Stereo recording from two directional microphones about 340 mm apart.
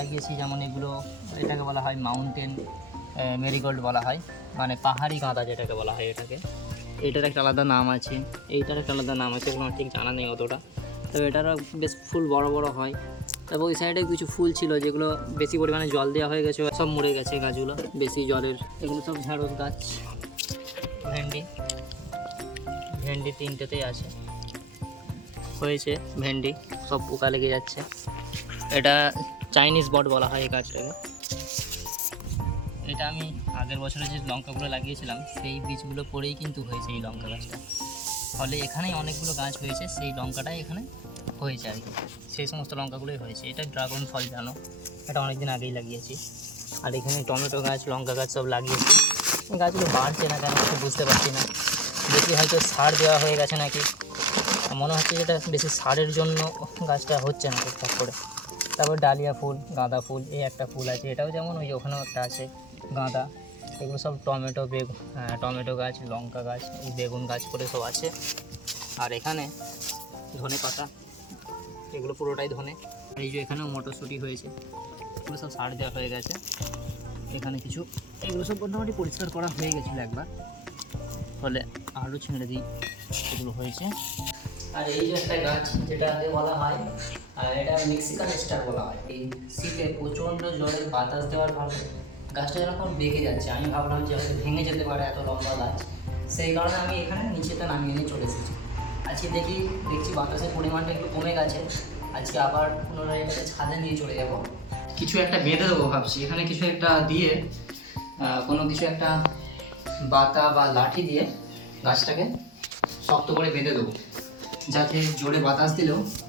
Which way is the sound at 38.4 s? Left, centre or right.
Centre.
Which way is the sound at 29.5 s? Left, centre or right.
Centre.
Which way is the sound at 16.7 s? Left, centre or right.
Centre.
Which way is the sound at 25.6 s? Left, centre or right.
Centre.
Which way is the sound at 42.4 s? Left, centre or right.
Centre.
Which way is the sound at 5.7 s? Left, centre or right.
Left.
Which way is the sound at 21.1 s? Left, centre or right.
Centre.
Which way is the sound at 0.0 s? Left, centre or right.
Centre.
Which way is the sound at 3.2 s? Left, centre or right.
Centre.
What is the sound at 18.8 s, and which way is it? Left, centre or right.
Speech, centre.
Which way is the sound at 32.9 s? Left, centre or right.
Centre.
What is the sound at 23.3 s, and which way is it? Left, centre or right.
Speech, centre.